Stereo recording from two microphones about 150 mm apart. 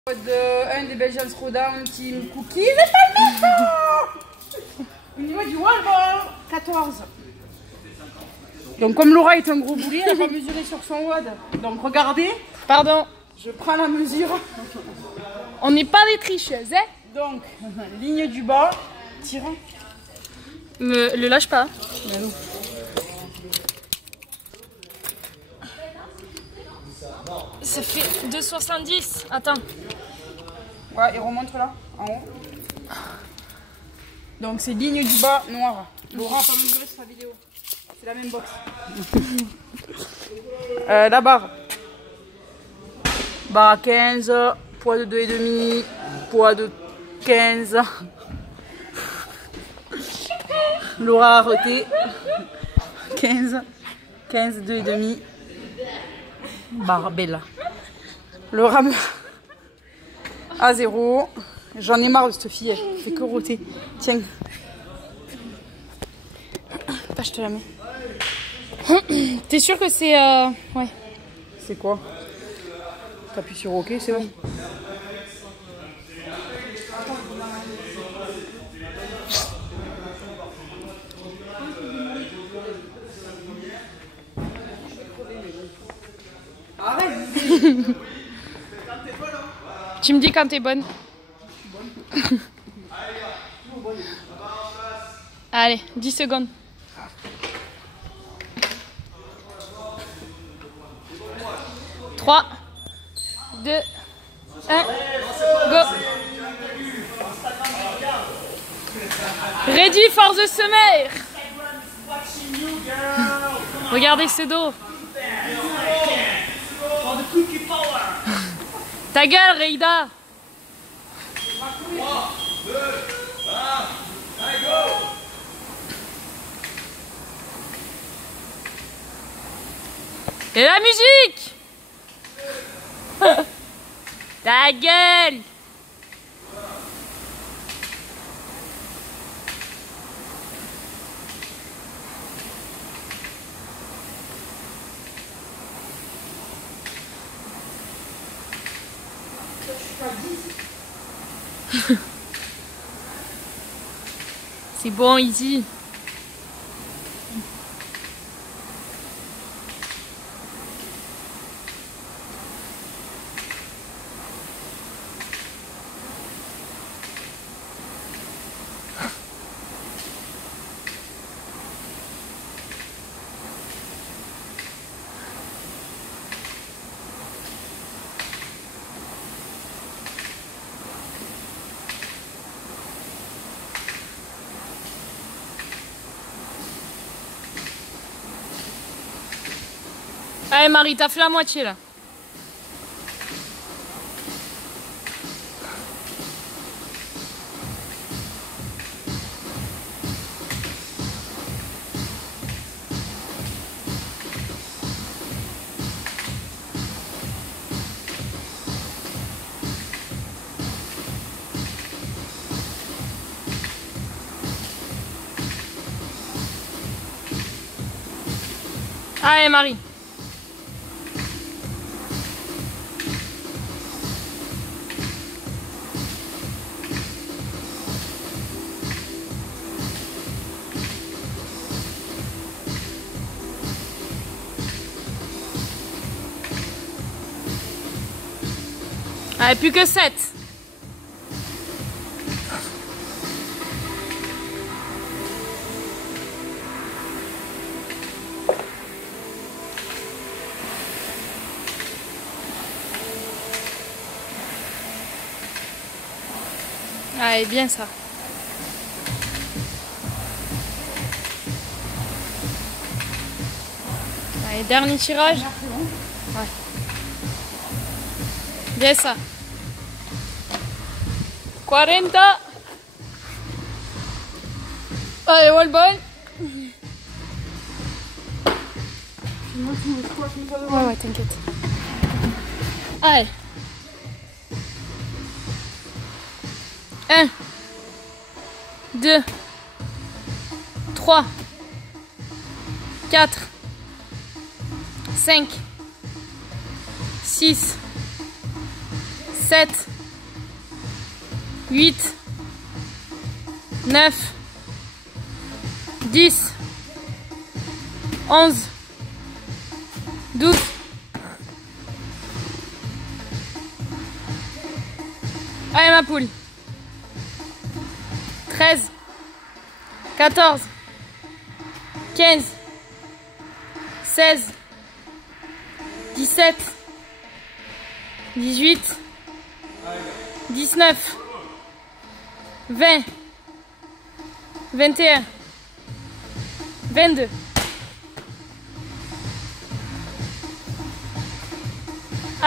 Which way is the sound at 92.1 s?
10° right (ahead or behind).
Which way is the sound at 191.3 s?
10° right (ahead or behind).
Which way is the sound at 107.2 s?
55° left (ahead or behind).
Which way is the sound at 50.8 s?
30° right (ahead or behind).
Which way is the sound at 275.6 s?
10° right (ahead or behind).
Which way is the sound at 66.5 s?
15° right (ahead or behind).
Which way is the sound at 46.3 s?
25° right (ahead or behind).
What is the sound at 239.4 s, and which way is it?
Speech, 5° right (ahead or behind).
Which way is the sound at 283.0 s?
25° right (ahead or behind).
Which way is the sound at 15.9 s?
10° right (ahead or behind).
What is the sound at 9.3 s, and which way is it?
Speech, 15° right (ahead or behind).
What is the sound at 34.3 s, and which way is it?
Speech, 10° left (ahead or behind).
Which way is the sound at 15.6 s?
5° left (ahead or behind).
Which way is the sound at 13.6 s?
15° right (ahead or behind).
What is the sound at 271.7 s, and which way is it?
Speech, 5° left (ahead or behind).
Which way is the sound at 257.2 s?
5° left (ahead or behind).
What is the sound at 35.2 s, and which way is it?
Speech, 5° right (ahead or behind).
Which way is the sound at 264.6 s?
5° left (ahead or behind).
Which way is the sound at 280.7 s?
20° right (ahead or behind).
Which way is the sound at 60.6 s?
25° right (ahead or behind).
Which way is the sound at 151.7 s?
5° right (ahead or behind).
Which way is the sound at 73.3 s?
5° left (ahead or behind).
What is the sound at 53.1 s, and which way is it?
A woman's voice, 25° right (ahead or behind).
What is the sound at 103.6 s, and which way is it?
A man's voice, 10° left (ahead or behind).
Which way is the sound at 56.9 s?
30° right (ahead or behind).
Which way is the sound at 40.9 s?
10° right (ahead or behind).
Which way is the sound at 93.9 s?
10° right (ahead or behind).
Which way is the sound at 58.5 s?
30° right (ahead or behind).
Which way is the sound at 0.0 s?
15° right (ahead or behind).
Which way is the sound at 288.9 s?
Centre (ahead or behind).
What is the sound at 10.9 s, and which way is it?
A woman's voice, 5° right (ahead or behind).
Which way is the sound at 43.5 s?
20° right (ahead or behind).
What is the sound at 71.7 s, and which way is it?
Speech, 20° right (ahead or behind).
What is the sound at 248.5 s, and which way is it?
Music, 50° left (ahead or behind).